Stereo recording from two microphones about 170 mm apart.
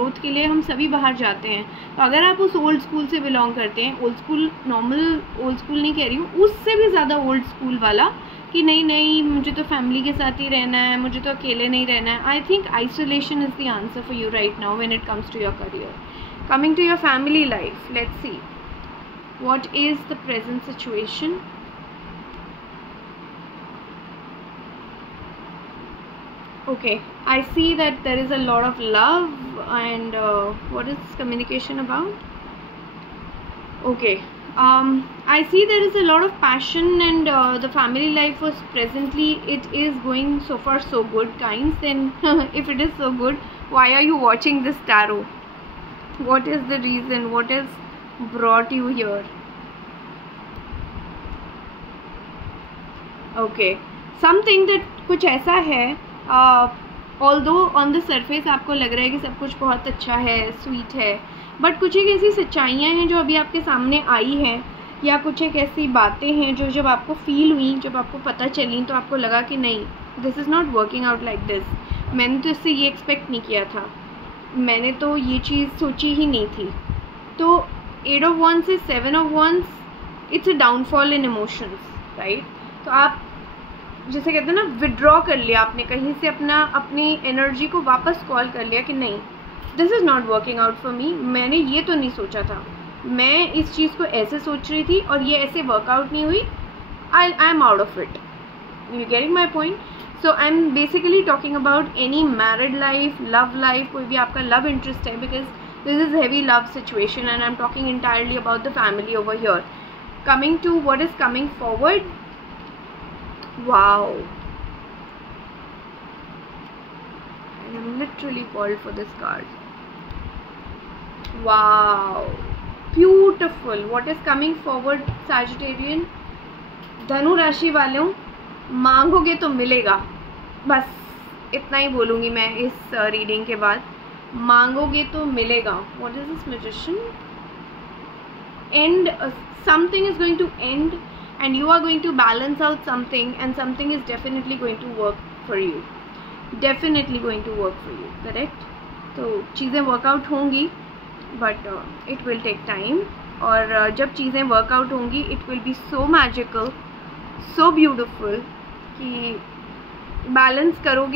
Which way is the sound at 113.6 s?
10° right (ahead or behind).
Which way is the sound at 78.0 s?
25° right (ahead or behind).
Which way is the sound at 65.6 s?
30° right (ahead or behind).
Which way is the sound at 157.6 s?
10° right (ahead or behind).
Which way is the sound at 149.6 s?
20° right (ahead or behind).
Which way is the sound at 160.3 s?
15° right (ahead or behind).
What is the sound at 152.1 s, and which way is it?
Speech, 15° right (ahead or behind).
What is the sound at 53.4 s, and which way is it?
A woman's voice, 20° right (ahead or behind).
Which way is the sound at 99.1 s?
25° right (ahead or behind).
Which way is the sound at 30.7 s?
20° right (ahead or behind).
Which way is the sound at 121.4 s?
20° right (ahead or behind).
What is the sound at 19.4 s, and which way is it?
Speech, 30° right (ahead or behind).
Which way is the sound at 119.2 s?
20° right (ahead or behind).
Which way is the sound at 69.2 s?
25° right (ahead or behind).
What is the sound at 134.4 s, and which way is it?
A woman's voice, 25° right (ahead or behind).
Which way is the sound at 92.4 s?
25° right (ahead or behind).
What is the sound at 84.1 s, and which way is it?
A woman's voice, 15° right (ahead or behind).